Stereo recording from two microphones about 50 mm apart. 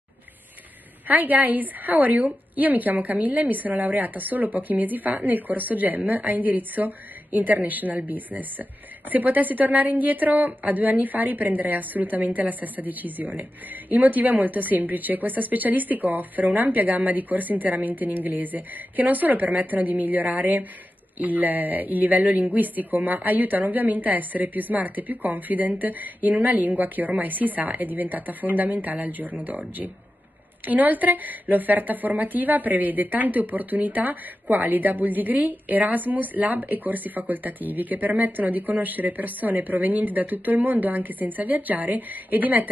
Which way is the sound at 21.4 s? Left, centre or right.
Right.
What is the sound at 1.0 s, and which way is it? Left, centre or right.
A woman's voice, right.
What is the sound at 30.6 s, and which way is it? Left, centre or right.
A woman's voice, right.